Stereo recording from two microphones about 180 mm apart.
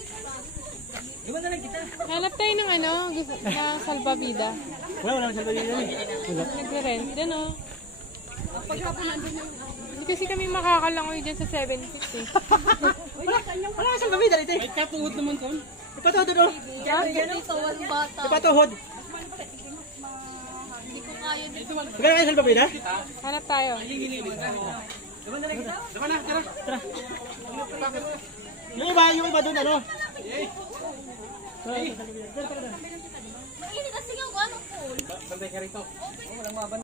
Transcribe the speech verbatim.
Iwan na lang kita. Hanap tayo ng ano, na salbabida. Wala, wala salbabida. Wala. Nagre-rent. Yan o. Hindi kasi kami makakalangoy dyan sa seven fifty. Wala, wala ka salbabida dito eh. Ay, kapuhod naman ko. Ipatuhod doon o. Ipatuhod. Hindi ko kaya dito. Magkano kayo salbabida? Hanap tayo. Iwan na lang kita. Tara na, tara. Tara. Yung iba, yung iba doon ano? Mainit kasi yung ano pool. Bantay ka rito.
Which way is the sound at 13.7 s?
60° left (ahead or behind).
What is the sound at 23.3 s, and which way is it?
Speech, 20° left (ahead or behind).